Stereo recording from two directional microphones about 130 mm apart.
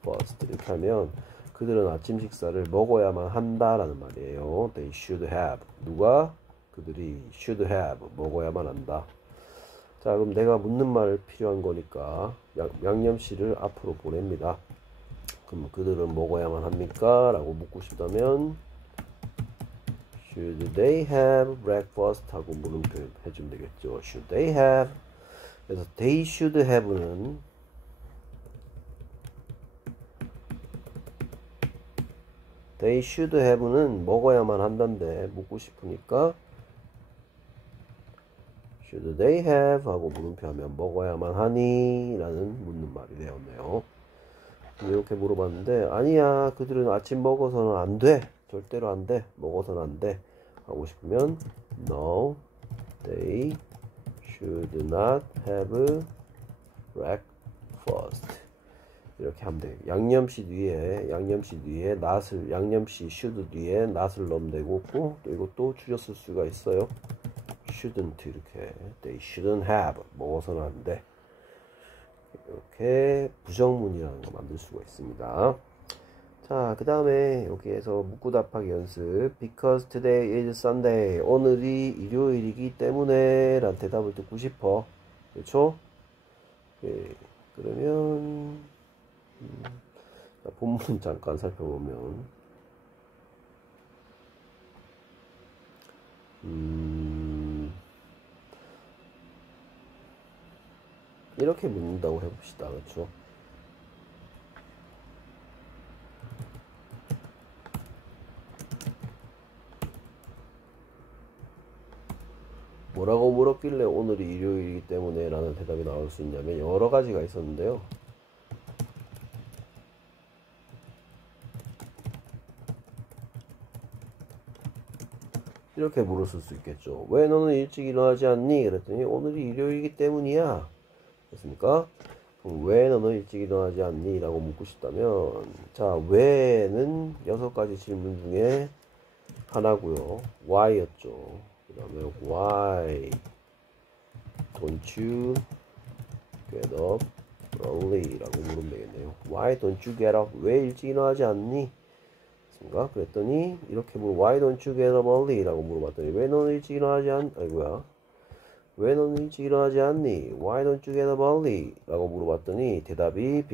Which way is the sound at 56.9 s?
20° right (ahead or behind).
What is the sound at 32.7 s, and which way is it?
Speech, 20° right (ahead or behind).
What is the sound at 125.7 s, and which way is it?
Speech, 20° right (ahead or behind).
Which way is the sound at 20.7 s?
20° right (ahead or behind).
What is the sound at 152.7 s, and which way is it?
Speech, 25° right (ahead or behind).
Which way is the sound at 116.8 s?
20° right (ahead or behind).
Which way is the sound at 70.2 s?
20° right (ahead or behind).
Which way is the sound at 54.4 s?
30° right (ahead or behind).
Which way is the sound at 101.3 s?
25° right (ahead or behind).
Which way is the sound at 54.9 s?
20° right (ahead or behind).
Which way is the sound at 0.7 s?
25° right (ahead or behind).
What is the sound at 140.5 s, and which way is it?
Speech, 20° right (ahead or behind).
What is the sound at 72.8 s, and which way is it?
Speech, 20° right (ahead or behind).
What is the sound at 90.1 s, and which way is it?
Speech, 25° right (ahead or behind).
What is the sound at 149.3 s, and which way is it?
Speech, 25° right (ahead or behind).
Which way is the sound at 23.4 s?
25° right (ahead or behind).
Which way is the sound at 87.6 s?
25° right (ahead or behind).